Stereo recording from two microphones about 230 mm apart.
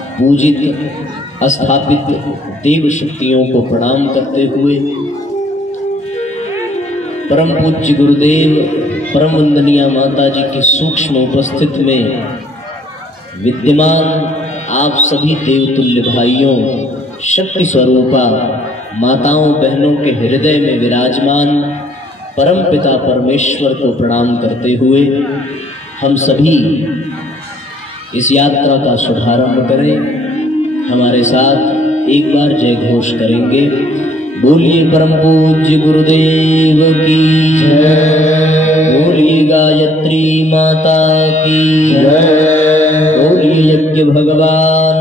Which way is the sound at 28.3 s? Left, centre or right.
Left.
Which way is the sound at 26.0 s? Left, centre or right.
Left.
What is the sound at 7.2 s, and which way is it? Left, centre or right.
A man's voice, left.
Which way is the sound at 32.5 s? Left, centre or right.
Left.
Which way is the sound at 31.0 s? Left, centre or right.
Left.